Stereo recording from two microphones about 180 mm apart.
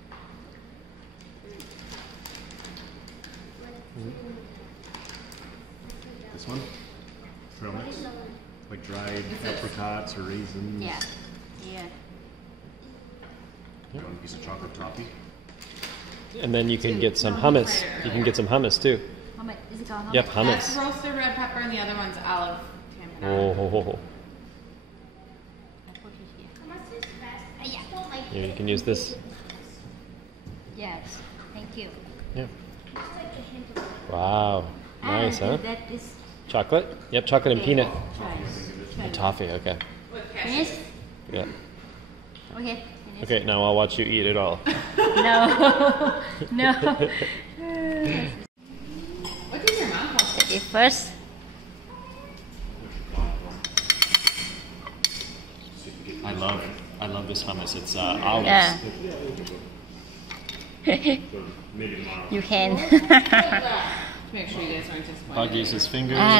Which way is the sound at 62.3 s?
5° right (ahead or behind).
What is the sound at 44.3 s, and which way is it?
A woman's voice, 15° right (ahead or behind).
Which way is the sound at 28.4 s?
40° right (ahead or behind).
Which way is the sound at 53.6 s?
20° right (ahead or behind).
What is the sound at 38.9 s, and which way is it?
A man's voice, 20° right (ahead or behind).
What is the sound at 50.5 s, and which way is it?
A woman's voice, 10° right (ahead or behind).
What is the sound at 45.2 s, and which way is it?
Speech, centre (ahead or behind).